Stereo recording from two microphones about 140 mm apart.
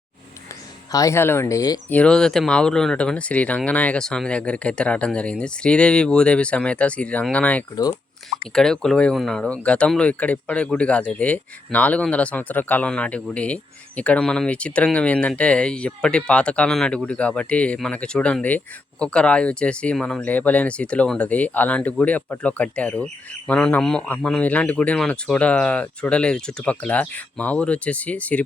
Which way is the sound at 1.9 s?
10° left (ahead or behind).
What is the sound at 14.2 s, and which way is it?
Speech, 5° left (ahead or behind).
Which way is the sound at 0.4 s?
25° left (ahead or behind).